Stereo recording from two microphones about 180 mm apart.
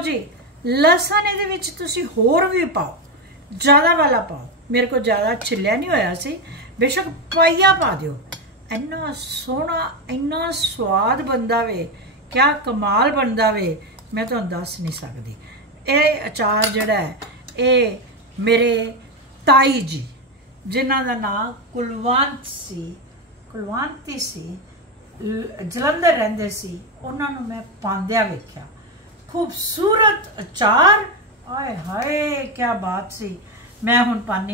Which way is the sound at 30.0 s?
25° right (ahead or behind).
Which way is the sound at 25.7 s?
15° right (ahead or behind).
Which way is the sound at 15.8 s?
60° right (ahead or behind).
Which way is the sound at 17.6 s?
70° right (ahead or behind).